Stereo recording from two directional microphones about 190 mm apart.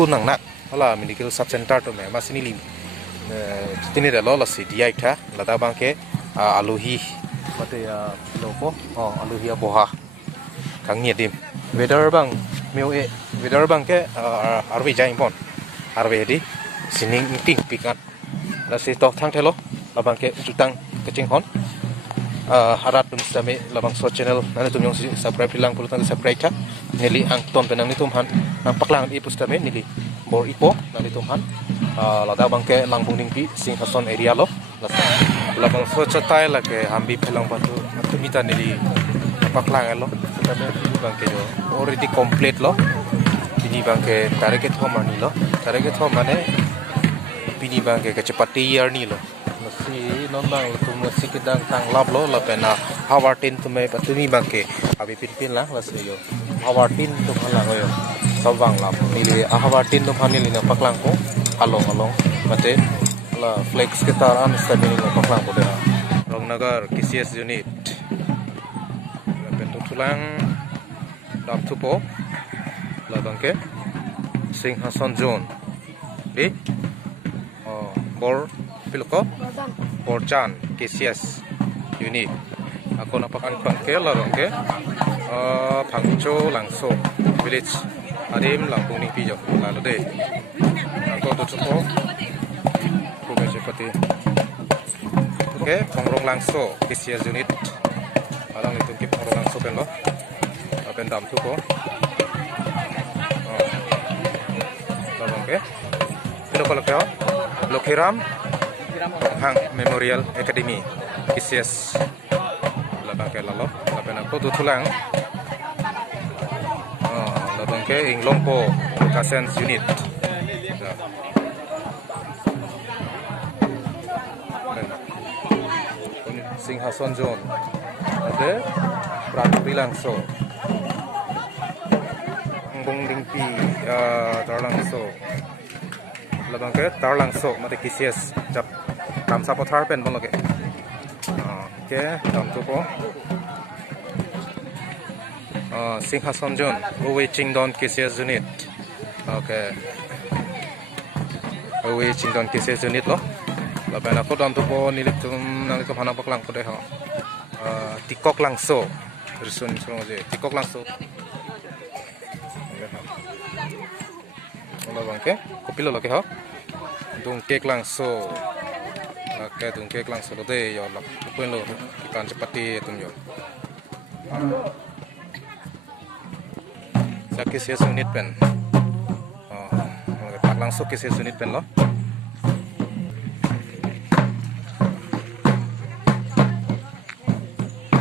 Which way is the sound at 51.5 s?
5° left (ahead or behind).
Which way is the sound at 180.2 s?
Centre (ahead or behind).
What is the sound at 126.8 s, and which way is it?
Speech, 15° right (ahead or behind).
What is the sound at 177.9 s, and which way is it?
Speech, centre (ahead or behind).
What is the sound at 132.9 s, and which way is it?
Speech, 15° left (ahead or behind).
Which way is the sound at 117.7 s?
15° left (ahead or behind).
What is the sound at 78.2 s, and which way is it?
A man's voice, 5° left (ahead or behind).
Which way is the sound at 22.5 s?
Centre (ahead or behind).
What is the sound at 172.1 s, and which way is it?
Speech, centre (ahead or behind).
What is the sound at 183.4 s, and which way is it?
Music, 5° left (ahead or behind).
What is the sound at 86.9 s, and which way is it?
Music, 35° right (ahead or behind).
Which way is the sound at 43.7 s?
5° right (ahead or behind).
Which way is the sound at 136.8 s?
10° left (ahead or behind).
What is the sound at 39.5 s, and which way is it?
Speech, 5° right (ahead or behind).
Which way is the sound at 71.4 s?
5° left (ahead or behind).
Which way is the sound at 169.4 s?
Centre (ahead or behind).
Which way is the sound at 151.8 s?
20° left (ahead or behind).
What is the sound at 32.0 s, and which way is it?
Speech, 15° left (ahead or behind).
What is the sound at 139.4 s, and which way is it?
Speech, 10° left (ahead or behind).